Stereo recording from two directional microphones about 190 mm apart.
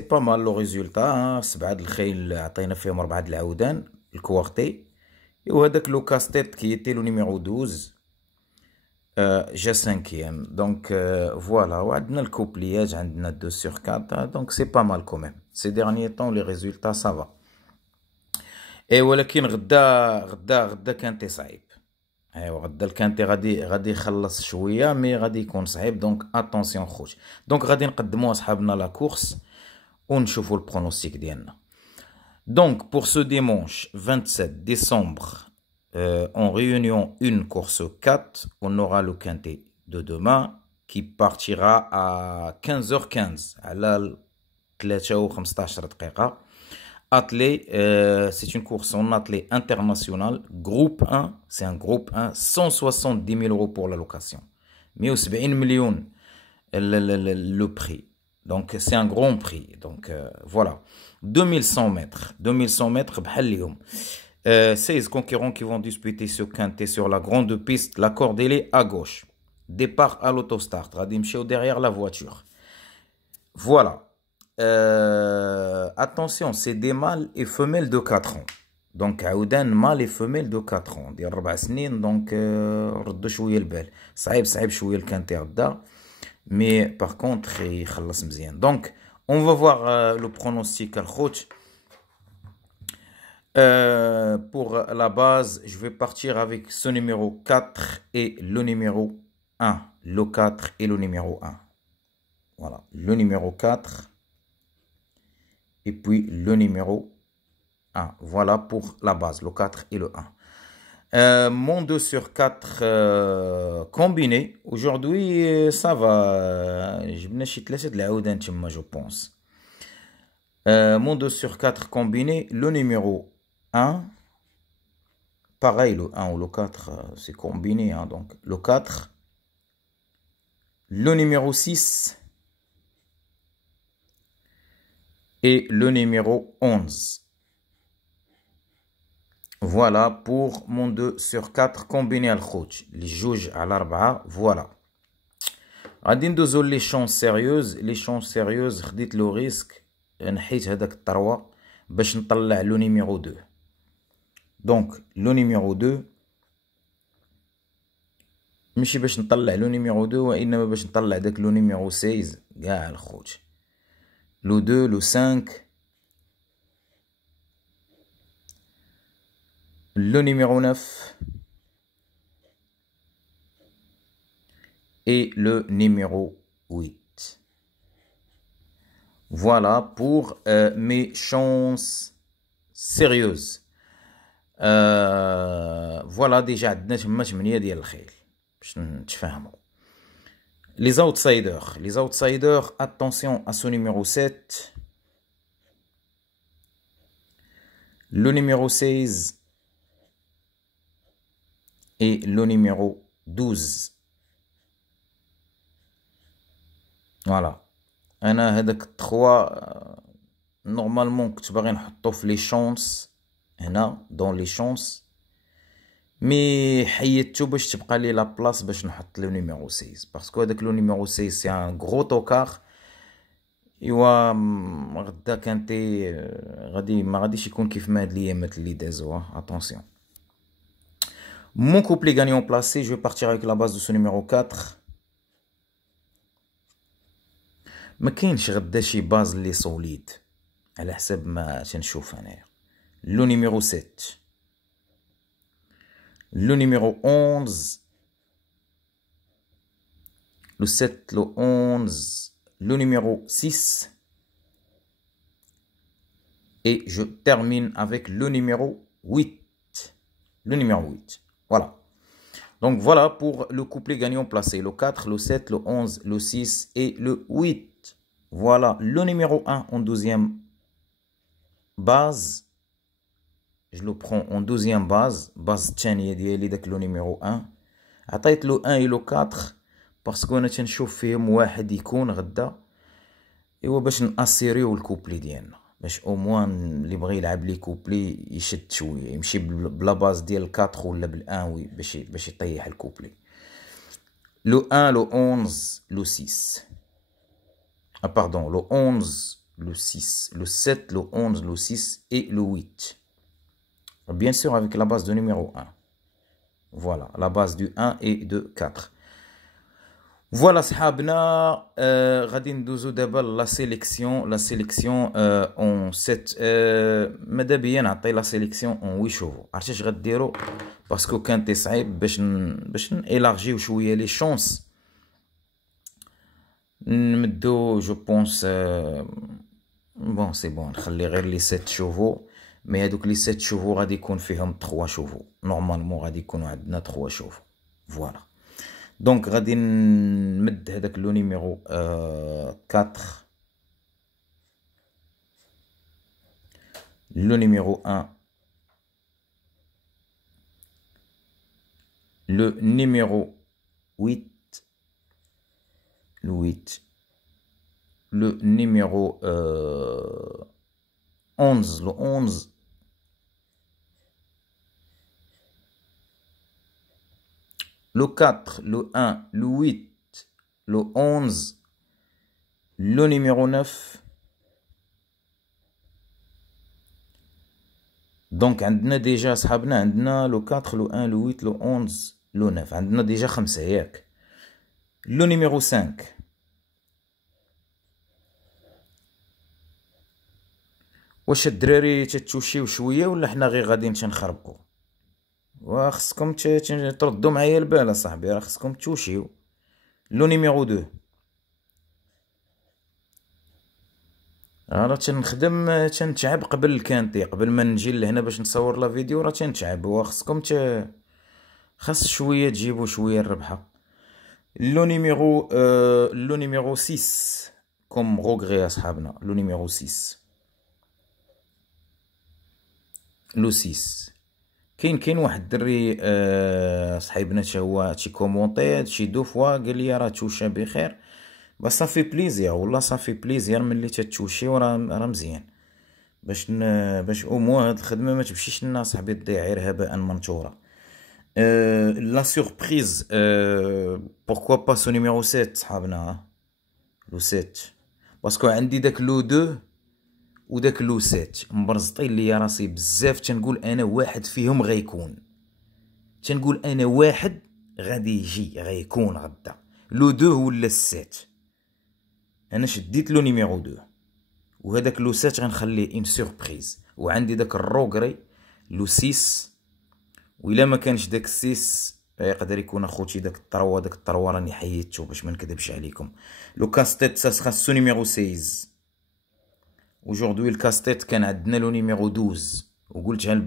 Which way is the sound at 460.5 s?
40° left (ahead or behind).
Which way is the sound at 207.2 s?
30° left (ahead or behind).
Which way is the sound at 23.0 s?
30° left (ahead or behind).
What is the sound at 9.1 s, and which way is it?
Speech, 35° left (ahead or behind).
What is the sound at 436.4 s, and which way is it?
Speech, 35° left (ahead or behind).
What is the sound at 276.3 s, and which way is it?
Speech, 30° left (ahead or behind).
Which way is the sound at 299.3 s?
25° left (ahead or behind).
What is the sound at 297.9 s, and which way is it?
Speech, 25° left (ahead or behind).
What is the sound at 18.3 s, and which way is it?
Speech, 25° left (ahead or behind).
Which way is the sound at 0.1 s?
30° left (ahead or behind).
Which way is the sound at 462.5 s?
40° left (ahead or behind).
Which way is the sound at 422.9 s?
25° left (ahead or behind).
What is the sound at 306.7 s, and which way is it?
Speech, 25° left (ahead or behind).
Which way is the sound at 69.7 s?
30° left (ahead or behind).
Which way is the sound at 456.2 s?
25° left (ahead or behind).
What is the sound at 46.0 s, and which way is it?
Speech, 35° left (ahead or behind).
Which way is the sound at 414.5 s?
40° left (ahead or behind).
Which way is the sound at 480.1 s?
45° left (ahead or behind).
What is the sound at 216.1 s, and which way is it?
Speech, 30° left (ahead or behind).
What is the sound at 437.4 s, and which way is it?
Speech, 35° left (ahead or behind).